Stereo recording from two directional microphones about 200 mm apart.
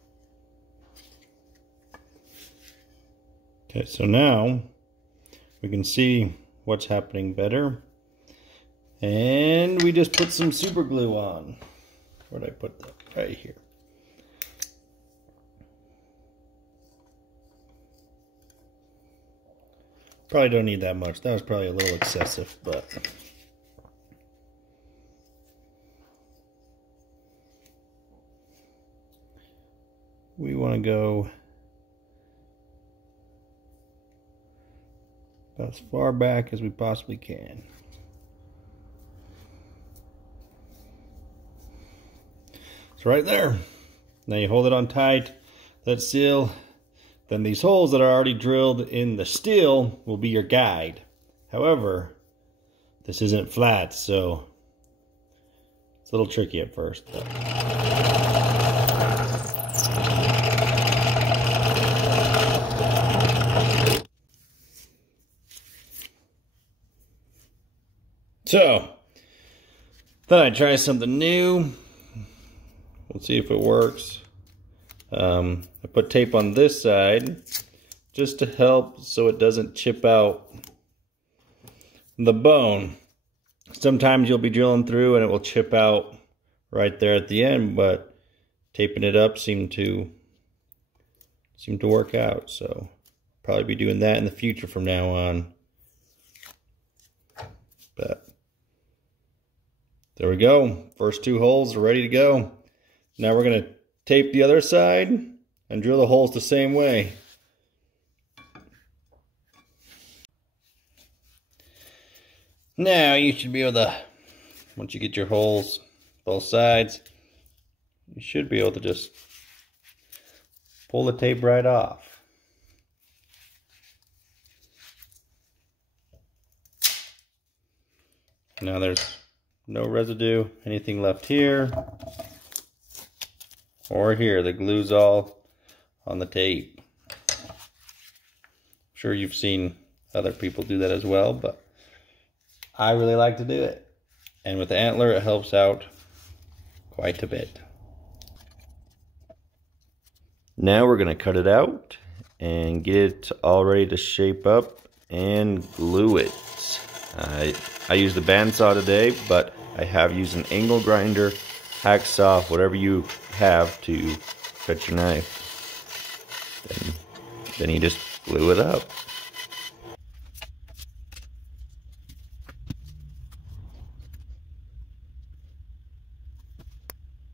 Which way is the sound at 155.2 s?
10° right (ahead or behind).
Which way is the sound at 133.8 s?
5° left (ahead or behind).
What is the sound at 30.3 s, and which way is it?
Speech, 40° right (ahead or behind).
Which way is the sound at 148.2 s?
Centre (ahead or behind).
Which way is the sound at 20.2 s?
45° right (ahead or behind).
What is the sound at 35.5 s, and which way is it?
Speech, 40° right (ahead or behind).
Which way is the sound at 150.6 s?
5° right (ahead or behind).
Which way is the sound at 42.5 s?
40° right (ahead or behind).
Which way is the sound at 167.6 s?
5° right (ahead or behind).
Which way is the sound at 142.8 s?
15° left (ahead or behind).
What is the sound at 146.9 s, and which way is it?
Speech, centre (ahead or behind).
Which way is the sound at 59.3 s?
5° left (ahead or behind).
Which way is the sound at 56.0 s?
35° right (ahead or behind).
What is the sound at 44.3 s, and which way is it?
Speech, 35° right (ahead or behind).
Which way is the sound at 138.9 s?
10° left (ahead or behind).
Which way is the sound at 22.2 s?
40° right (ahead or behind).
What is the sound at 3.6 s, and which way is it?
Speech, 40° right (ahead or behind).